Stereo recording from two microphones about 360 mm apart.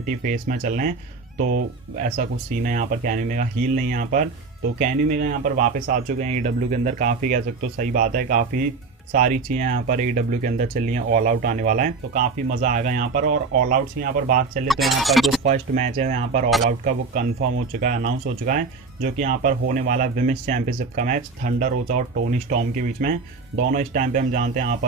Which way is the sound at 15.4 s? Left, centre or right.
Centre.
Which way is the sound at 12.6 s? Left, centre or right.
Right.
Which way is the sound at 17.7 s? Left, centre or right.
Right.